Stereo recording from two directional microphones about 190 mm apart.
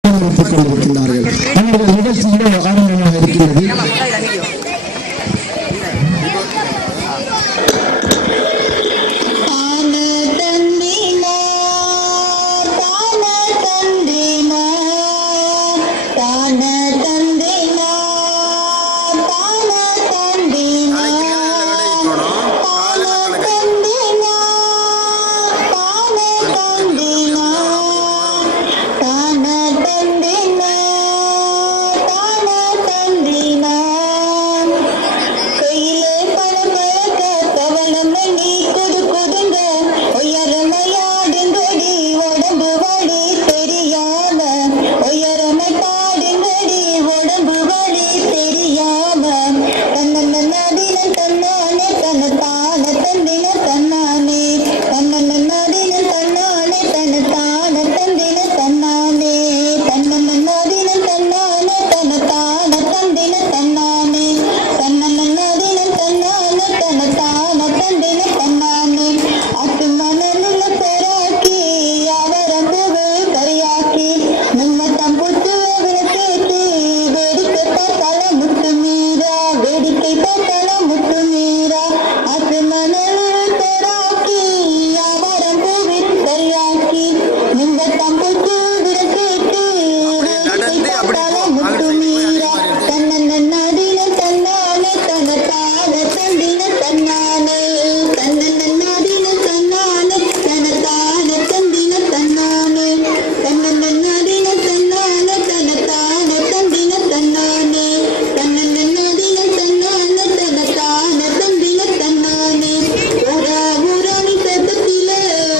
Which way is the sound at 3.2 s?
30° right (ahead or behind).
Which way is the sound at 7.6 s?
40° right (ahead or behind).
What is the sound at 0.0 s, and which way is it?
A man's voice, 35° right (ahead or behind).